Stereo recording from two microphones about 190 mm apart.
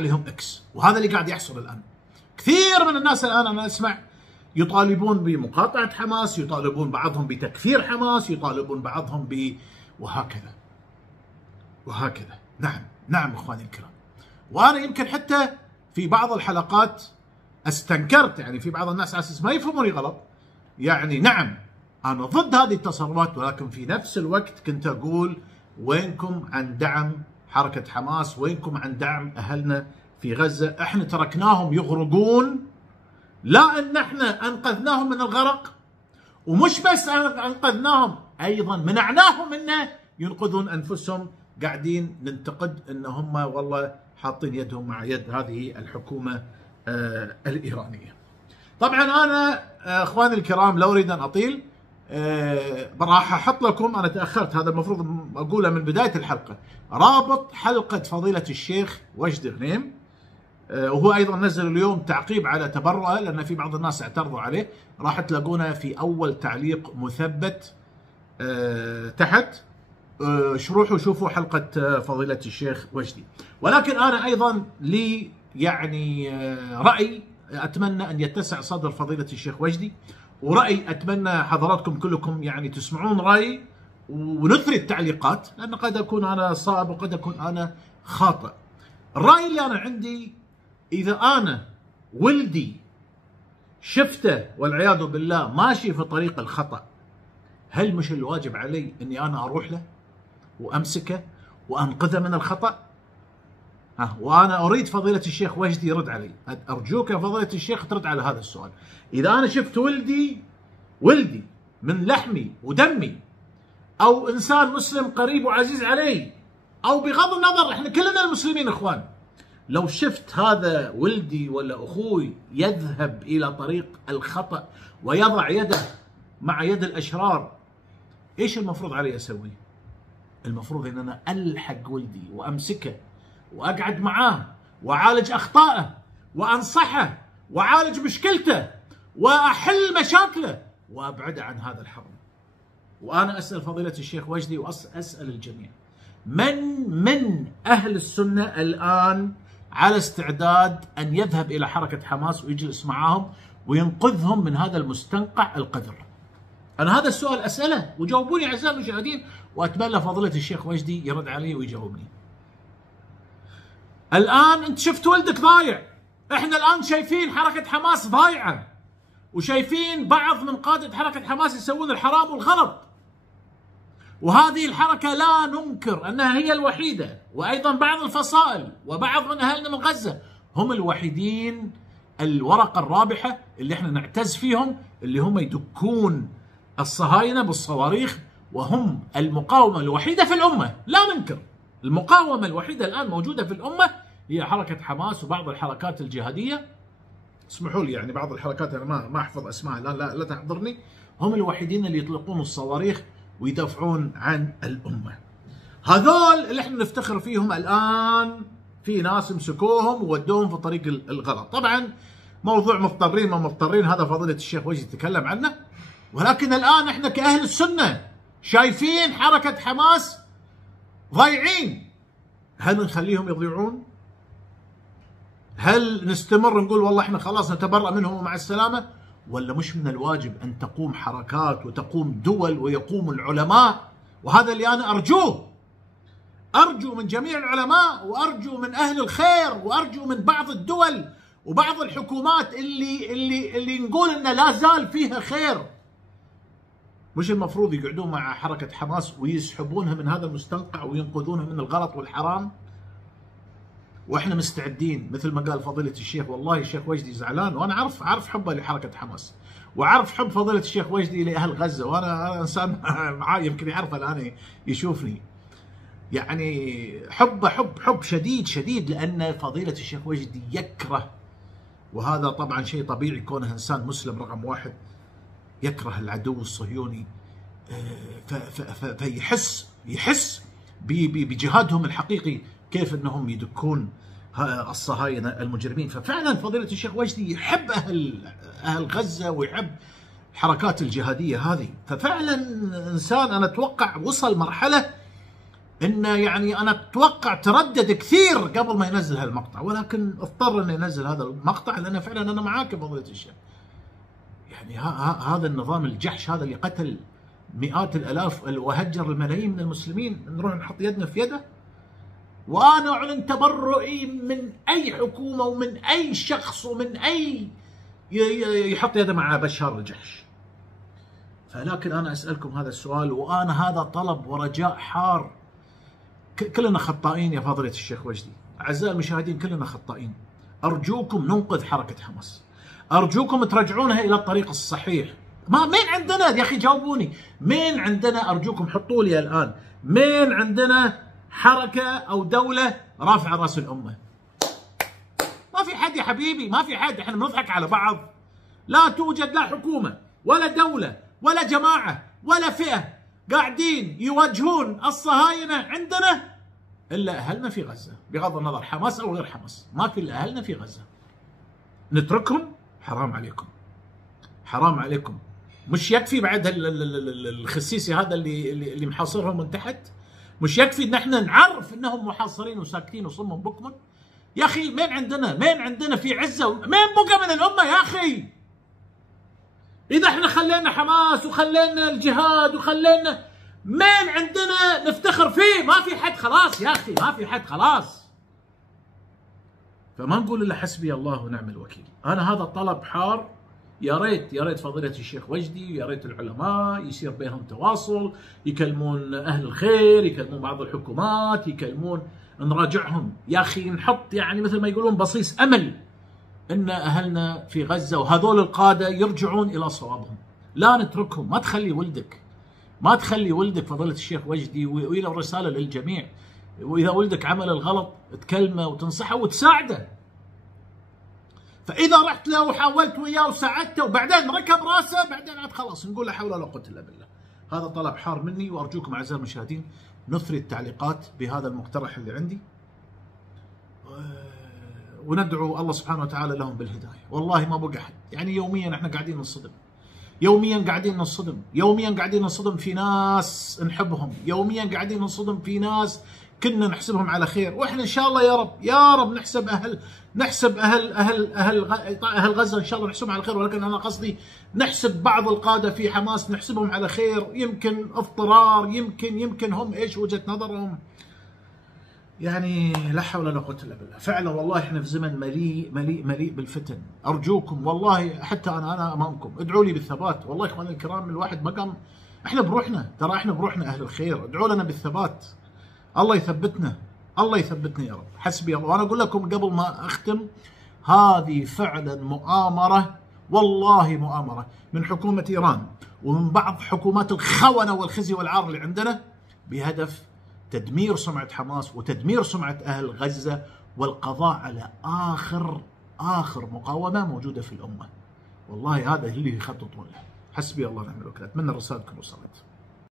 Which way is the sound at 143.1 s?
Centre (ahead or behind).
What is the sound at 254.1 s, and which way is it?
A man's voice, centre (ahead or behind).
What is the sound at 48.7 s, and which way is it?
Speech, centre (ahead or behind).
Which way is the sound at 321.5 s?
Centre (ahead or behind).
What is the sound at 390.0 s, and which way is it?
Speech, centre (ahead or behind).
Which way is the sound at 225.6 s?
Centre (ahead or behind).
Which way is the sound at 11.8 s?
Centre (ahead or behind).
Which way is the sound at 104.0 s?
Centre (ahead or behind).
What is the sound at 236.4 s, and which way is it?
A man's voice, centre (ahead or behind).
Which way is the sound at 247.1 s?
Centre (ahead or behind).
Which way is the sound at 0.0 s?
5° right (ahead or behind).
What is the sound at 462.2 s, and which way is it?
A man's voice, 5° right (ahead or behind).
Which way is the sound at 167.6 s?
Centre (ahead or behind).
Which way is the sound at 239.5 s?
Centre (ahead or behind).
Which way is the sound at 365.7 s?
Centre (ahead or behind).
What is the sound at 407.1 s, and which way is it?
A man's voice, 5° right (ahead or behind).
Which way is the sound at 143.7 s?
Centre (ahead or behind).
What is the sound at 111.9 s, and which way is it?
A man's voice, 5° right (ahead or behind).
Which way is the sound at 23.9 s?
5° right (ahead or behind).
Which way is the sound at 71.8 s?
Centre (ahead or behind).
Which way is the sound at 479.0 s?
Centre (ahead or behind).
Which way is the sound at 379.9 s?
5° right (ahead or behind).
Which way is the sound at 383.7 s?
Centre (ahead or behind).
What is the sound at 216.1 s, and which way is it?
A man's voice, centre (ahead or behind).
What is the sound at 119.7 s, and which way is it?
Speech, 5° right (ahead or behind).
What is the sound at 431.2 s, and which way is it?
A man's voice, centre (ahead or behind).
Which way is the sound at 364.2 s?
Centre (ahead or behind).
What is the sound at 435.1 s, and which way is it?
A man's voice, 5° right (ahead or behind).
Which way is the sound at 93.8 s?
5° right (ahead or behind).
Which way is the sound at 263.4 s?
Centre (ahead or behind).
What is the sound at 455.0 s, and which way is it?
A man's voice, 5° right (ahead or behind).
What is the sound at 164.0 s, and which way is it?
A man's voice, centre (ahead or behind).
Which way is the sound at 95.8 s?
Centre (ahead or behind).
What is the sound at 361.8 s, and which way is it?
Speech, 5° right (ahead or behind).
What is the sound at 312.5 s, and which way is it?
A man's voice, centre (ahead or behind).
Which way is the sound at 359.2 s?
Centre (ahead or behind).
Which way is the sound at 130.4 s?
Centre (ahead or behind).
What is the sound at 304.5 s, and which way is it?
A man's voice, centre (ahead or behind).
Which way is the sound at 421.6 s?
5° right (ahead or behind).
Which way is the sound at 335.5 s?
Centre (ahead or behind).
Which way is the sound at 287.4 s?
Centre (ahead or behind).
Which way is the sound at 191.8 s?
5° right (ahead or behind).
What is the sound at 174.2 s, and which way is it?
A man's voice, centre (ahead or behind).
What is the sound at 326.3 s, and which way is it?
A man's voice, centre (ahead or behind).